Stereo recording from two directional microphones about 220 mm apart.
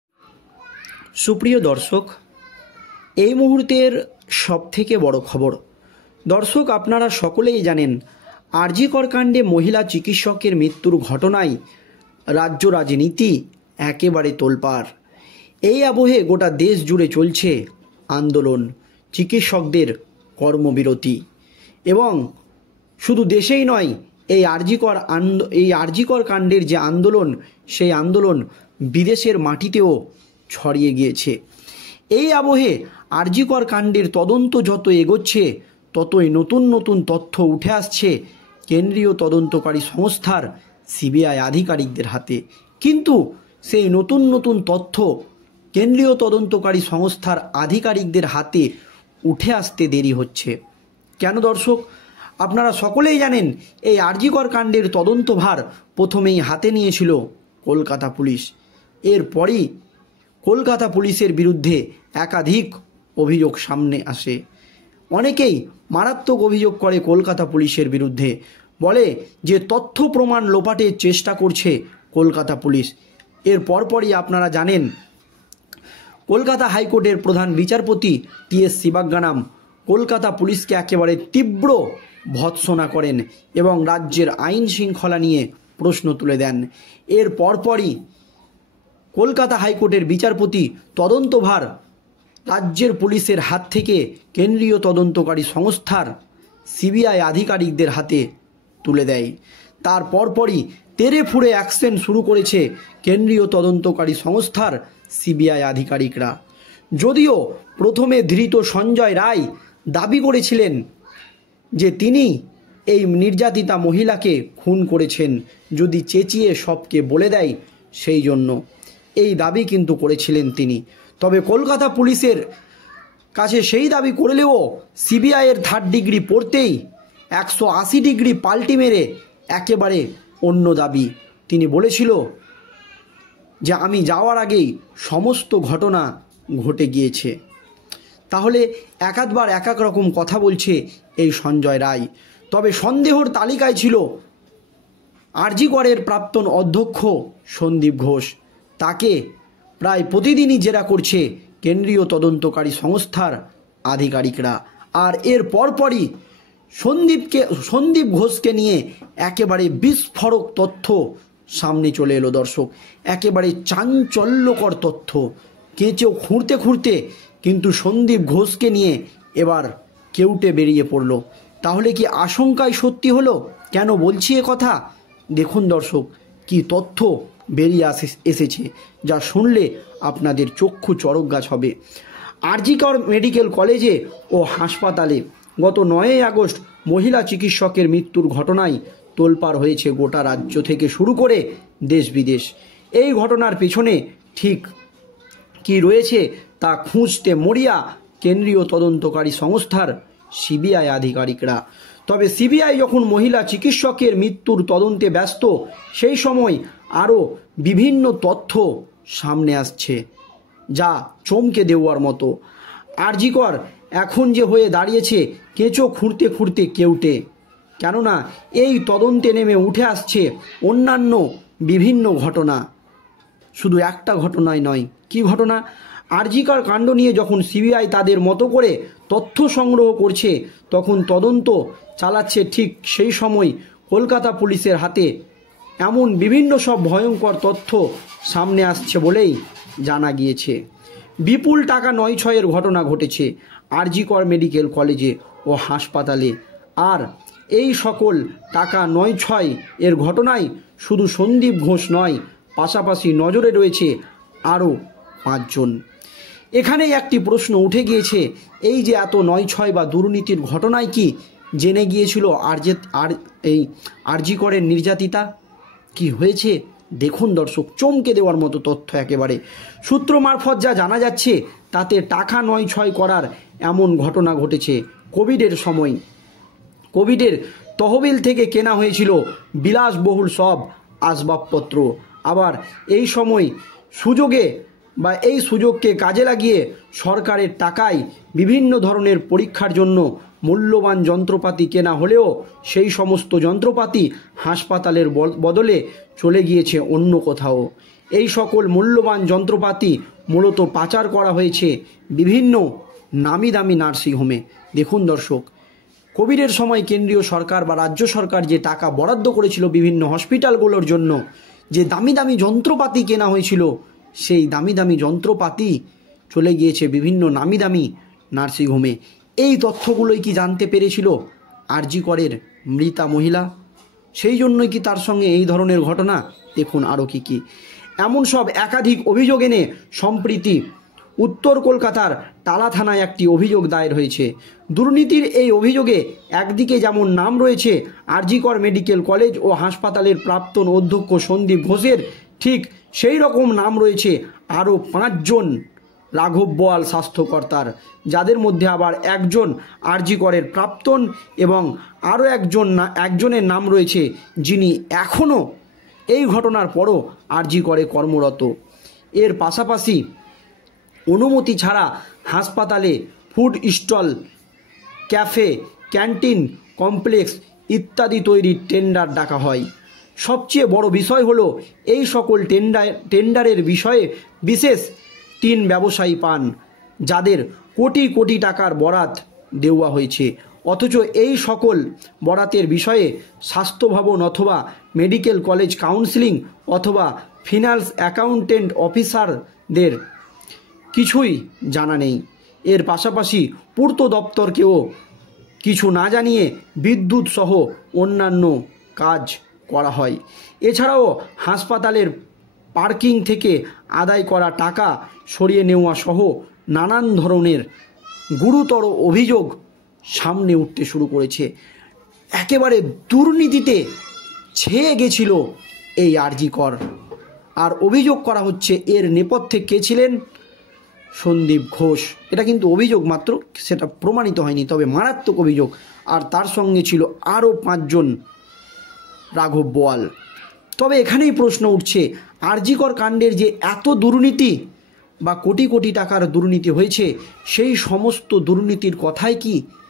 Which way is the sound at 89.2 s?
45° left (ahead or behind).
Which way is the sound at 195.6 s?
40° left (ahead or behind).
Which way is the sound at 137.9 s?
45° left (ahead or behind).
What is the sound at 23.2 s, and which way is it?
Speech, 45° left (ahead or behind).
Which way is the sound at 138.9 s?
45° left (ahead or behind).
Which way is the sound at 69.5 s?
45° left (ahead or behind).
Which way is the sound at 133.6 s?
45° left (ahead or behind).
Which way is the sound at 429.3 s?
45° left (ahead or behind).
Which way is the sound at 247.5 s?
40° left (ahead or behind).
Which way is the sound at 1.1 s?
45° left (ahead or behind).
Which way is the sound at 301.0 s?
40° left (ahead or behind).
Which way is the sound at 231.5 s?
40° left (ahead or behind).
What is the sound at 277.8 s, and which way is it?
A man's voice, 40° left (ahead or behind).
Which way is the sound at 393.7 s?
40° left (ahead or behind).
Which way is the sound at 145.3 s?
45° left (ahead or behind).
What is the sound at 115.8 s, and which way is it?
Speech, 40° left (ahead or behind).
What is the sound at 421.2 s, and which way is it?
Speech, 45° left (ahead or behind).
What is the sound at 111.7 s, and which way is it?
A man's voice, 45° left (ahead or behind).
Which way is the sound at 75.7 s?
40° left (ahead or behind).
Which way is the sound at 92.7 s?
45° left (ahead or behind).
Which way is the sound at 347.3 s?
45° left (ahead or behind).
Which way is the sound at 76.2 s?
45° left (ahead or behind).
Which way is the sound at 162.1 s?
40° left (ahead or behind).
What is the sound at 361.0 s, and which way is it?
Speech, 40° left (ahead or behind).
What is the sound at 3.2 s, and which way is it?
Speech, 45° left (ahead or behind).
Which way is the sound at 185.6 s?
40° left (ahead or behind).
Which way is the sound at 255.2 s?
45° left (ahead or behind).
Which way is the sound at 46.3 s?
45° left (ahead or behind).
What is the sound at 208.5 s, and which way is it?
Speech, 40° left (ahead or behind).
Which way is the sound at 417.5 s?
45° left (ahead or behind).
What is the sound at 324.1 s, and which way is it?
Speech, 45° left (ahead or behind).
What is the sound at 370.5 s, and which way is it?
Speech, 45° left (ahead or behind).